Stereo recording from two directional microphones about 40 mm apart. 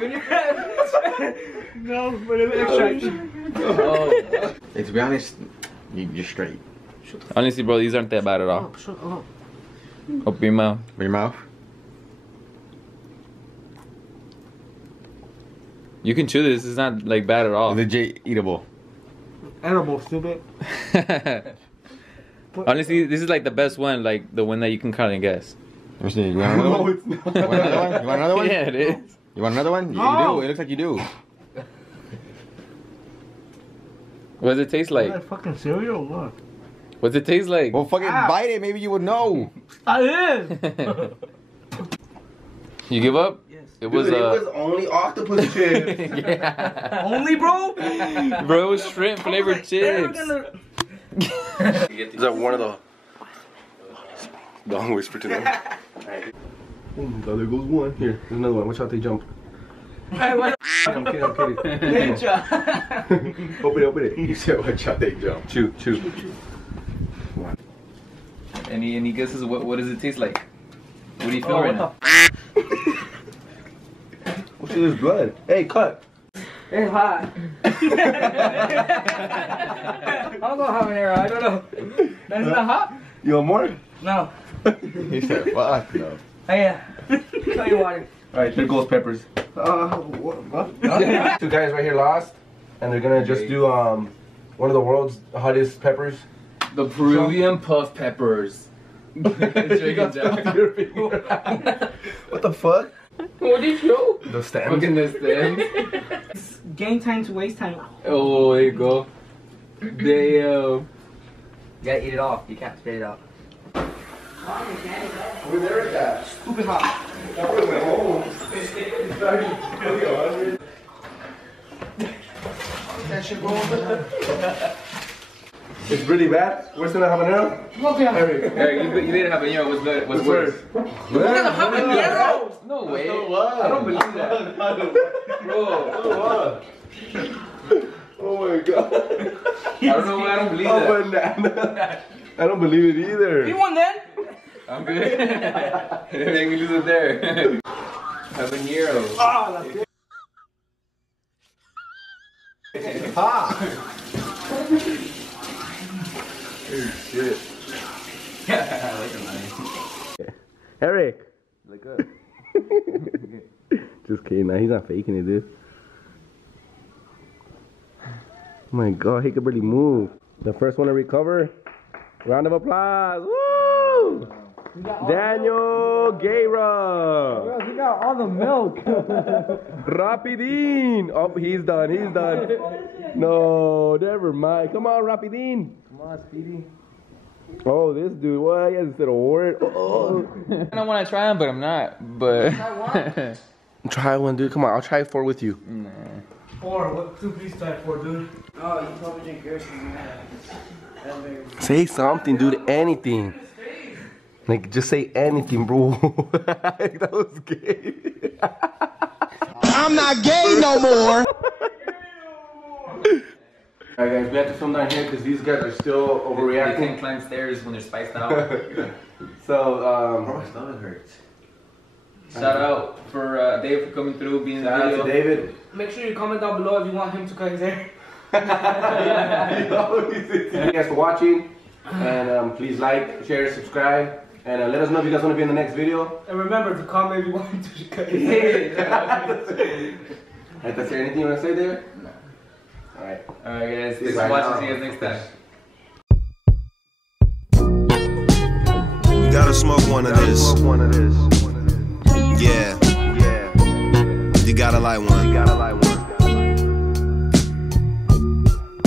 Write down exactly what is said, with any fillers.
No, but a bit of change. Oh. Hey, to be honest, you're straight. Honestly, bro, these aren't that bad at all. Oh, shut up. Open your mouth. Open your mouth. You can chew this. It's not like bad at all. Legit eatable. Edible, stupid. Honestly, this is like the best one. Like the one that you can kind of guess. Let me see. You want another one? You want another one? You want another one? Yeah, it is. You want another one? No. You do. It looks like you do. What does it taste like? Is that fucking cereal or what? What's it taste like? Well, fucking ah. bite it. Maybe you would know. I is. You give up? Yes. It was. Dude, uh... it was only octopus chips. Yeah. Only, bro. Bro, it was shrimp flavored like, chips. Gonna... Is that one of the? Don't whisper to them. Oh, there goes one. Here, there's another one. Watch out, they jump. I'm kidding, I'm kidding. They jump. Open it, open it. You said, watch out, they jump. Chew, chew. chew, chew. One. Any, any guesses? What, what does it taste like? What do you feel oh, right now? What's this blood? Hey, cut. It's hot. I'll go have an arrow. I don't know. That's not hot? You want more? No. He said, fuck no. Oh, yeah. Tell you water. Alright, here goes peppers. Uh, what? what? Two guys right here lost, and they're gonna just do um one of the world's hottest peppers. The Peruvian puff peppers. What the fuck? What did you? The stems. Look at the stems. It's gain time to waste time. Oh, there you go. Damn. You gotta eat it off. You can't spit it out. Over there is that. Stupid hot. It's really bad. Where's the habanero? Eric, Eric, you, you didn't have habanero. What's better? What's worse? Look at the habanero. No way. I don't believe that. Bro. Oh my god. I don't know why I don't believe that. I don't believe it either. You won then? I'm good. Make me lose it there. Habanero. Ah, that's it. Ha! Oh shit. I like it, man. Eric. Look up. Just kidding. Nah, he's not faking it, dude. Oh my god, he could barely move. The first one to recover. Round of applause. Woo! Daniel Guerra. He got all the milk. Rapidin. Oh, he's done. He's done. No, never mind. Come on, Rapidin. Come on, Speedy. Oh, this dude. What? He hasn't said a word. Oh. I don't want to try them, but I'm not. But try one. Try one, dude. Come on, I'll try four with you. Nah. Four. What two piece type four, dude? Oh, you told me to drink yours. Say something, dude. Anything. Like, just say anything, bro. That was gay. I'm not gay no more. Alright, guys, we have to film down here because these guys are still overreacting. They can't climb stairs when they're spiced out. So, um. Oh, my stomach hurts. Shout out for uh, Dave for coming through, being in the video. Shout out to David. Make sure you comment down below if you want him to cut his hair. Thank you guys for watching, and um, please like, share, subscribe, and uh, let us know if you guys want to be in the next video. And remember to comment if you want to cut his hair. Right, that's anything you want to say there? No. Alright. Alright guys, thanks for watching. See you guys next time. You gotta smoke one of this. Yeah. Yeah. You gotta light one. You gotta light one.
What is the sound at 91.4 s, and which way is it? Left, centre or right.
Speech, centre.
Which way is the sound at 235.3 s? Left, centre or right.
Centre.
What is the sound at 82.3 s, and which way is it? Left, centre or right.
Speech, centre.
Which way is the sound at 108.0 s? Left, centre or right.
Centre.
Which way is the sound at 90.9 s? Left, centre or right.
Left.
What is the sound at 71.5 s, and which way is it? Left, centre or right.
Duck, centre.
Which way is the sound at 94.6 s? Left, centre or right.
Centre.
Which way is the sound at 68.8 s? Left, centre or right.
Centre.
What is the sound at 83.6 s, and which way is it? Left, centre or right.
Speech, left.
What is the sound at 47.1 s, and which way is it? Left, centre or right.
A man's voice, centre.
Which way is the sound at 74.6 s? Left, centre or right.
Centre.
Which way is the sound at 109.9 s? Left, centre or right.
Centre.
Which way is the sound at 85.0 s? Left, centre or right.
Left.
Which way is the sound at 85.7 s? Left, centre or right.
Centre.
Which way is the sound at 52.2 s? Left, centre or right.
Centre.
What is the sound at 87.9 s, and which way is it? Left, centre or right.
Speech, centre.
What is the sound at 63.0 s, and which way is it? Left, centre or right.
Speech, centre.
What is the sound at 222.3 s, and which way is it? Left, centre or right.
A man's voice, centre.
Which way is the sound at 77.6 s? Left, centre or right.
Centre.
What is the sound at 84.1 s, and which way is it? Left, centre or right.
A man's voice, centre.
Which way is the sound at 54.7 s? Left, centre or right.
Centre.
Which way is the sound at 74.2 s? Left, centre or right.
Centre.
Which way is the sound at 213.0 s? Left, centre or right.
Centre.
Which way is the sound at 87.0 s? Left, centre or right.
Centre.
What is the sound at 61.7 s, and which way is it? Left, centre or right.
Speech, left.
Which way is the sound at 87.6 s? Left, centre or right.
Centre.